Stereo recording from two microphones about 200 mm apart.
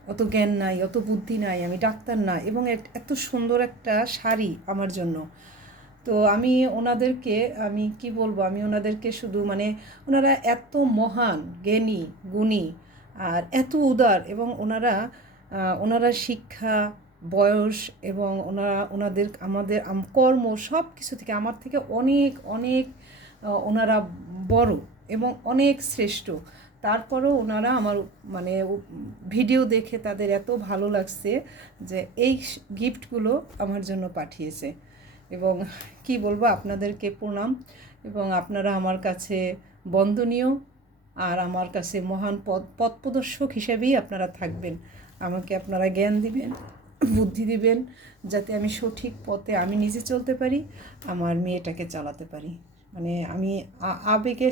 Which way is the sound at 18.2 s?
40° right (ahead or behind).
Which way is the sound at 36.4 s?
45° right (ahead or behind).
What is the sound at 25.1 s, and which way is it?
Speech, 55° right (ahead or behind).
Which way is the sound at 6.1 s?
45° right (ahead or behind).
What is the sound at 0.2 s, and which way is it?
A woman's voice, 60° right (ahead or behind).